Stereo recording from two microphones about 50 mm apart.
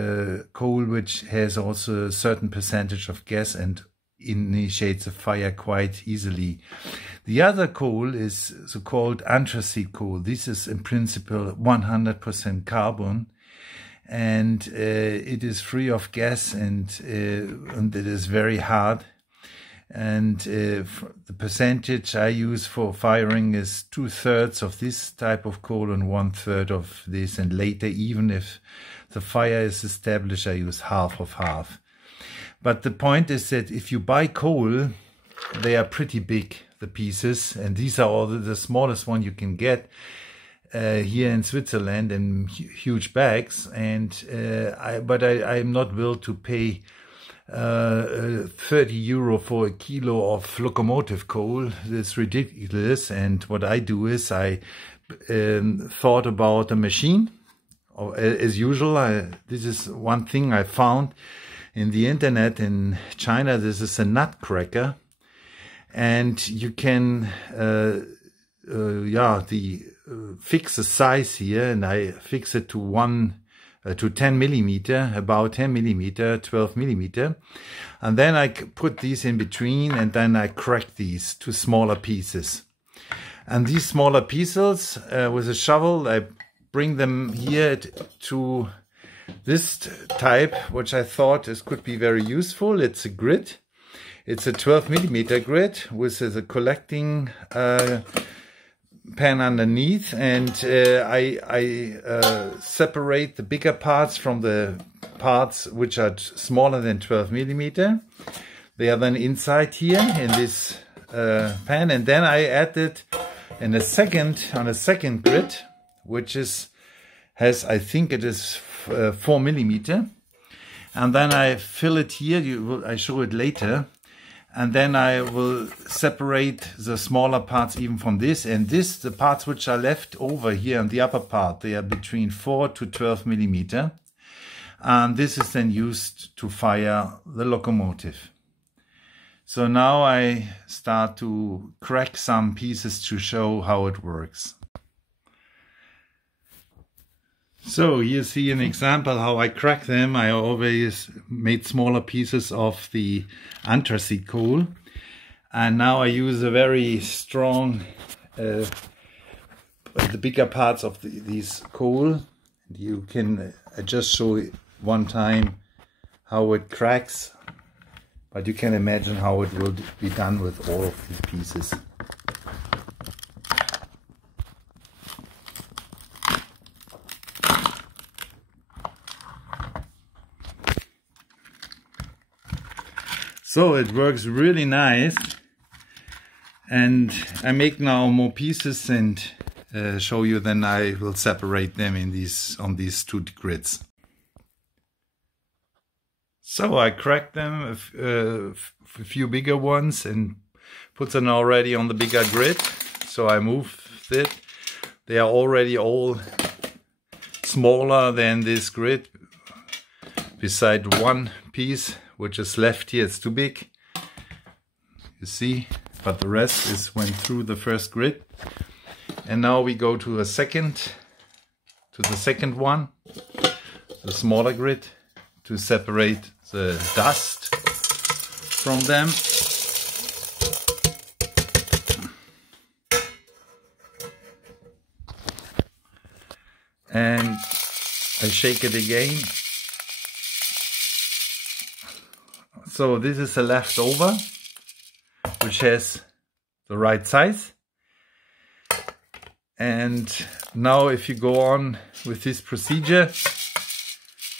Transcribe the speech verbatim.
uh, coal, which has also a certain percentage of gas and initiates a fire quite easily. The other coal is so-called anthracite coal. This is in principle one hundred percent carbon, and uh, it is free of gas, and, uh, and it is very hard. And uh, the percentage I use for firing is two-thirds of this type of coal and one-third of this. And later, even if the fire is established, I use half of half. But the point is that if you buy coal, they are pretty big, the pieces. And these are all the, the smallest one you can get uh, here in Switzerland in huge bags. And uh, I, but I, I'm not willing to pay Uh, thirty euro for a kilo of locomotive coal. It's ridiculous. And what I do is I um, thought about a machine. Or, as usual, I, this is one thing I found in the internet in China. This is a nutcracker, and you can uh, uh, yeah the uh, fix the size here, and I fix it to one. Uh, to ten millimeter, about ten millimeter, twelve millimeter. And then I put these in between, and then I crack these to smaller pieces. And these smaller pieces, uh, with a shovel, I bring them here to this type, which I thought is could be very useful. It's a grid. It's a twelve millimeter grid with a collecting uh, pan underneath, and uh, I, I uh, separate the bigger parts from the parts which are smaller than twelve millimeter. They are then inside here in this uh, pan, and then I add it in a second on a second grid, which is has I think it is uh, four millimeter, and then I fill it here. You will, I show it later. And then I will separate the smaller parts even from this. And this, the parts which are left over here on the upper part, they are between four to twelve millimeter. And this is then used to fire the locomotive. So now I start to crack some pieces to show how it works. So you see an example how I crack them. I always made smaller pieces of the anthracite coal, and now I use a very strong, uh, the bigger parts of the, these coal. You can I just show it one time how it cracks, but you can imagine how it will be done with all of these pieces. So it works really nice, and I make now more pieces and uh, show you. Then I will separate them in these on these two grids. So I cracked them, uh, a few bigger ones, and put them already on the bigger grid. So I moved it. They are already all smaller than this grid, beside one piece which is left here. It's too big, you see, but the rest is went through the first grid. And now we go to a second, to the second one, the smaller grid, to separate the dust from them. And I shake it again. So this is a leftover, which has the right size. And now if you go on with this procedure,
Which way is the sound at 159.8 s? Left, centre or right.
Centre.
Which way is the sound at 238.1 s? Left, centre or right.
Right.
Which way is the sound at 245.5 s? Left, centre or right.
Right.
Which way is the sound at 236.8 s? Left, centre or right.
Right.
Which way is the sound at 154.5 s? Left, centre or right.
Centre.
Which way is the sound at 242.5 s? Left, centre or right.
Right.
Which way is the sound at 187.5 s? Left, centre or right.
Left.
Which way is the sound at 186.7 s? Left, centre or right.
Left.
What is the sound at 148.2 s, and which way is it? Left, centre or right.
Speech, centre.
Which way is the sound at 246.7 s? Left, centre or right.
Right.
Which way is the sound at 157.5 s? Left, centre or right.
Right.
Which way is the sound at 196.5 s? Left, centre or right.
Centre.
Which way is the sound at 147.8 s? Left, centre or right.
Centre.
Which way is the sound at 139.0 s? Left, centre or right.
Right.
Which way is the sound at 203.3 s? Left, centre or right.
Centre.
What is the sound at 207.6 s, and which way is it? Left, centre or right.
Speech, centre.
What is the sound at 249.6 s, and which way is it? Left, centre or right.
Speech, right.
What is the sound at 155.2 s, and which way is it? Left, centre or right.
Speech, centre.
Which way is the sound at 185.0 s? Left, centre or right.
Left.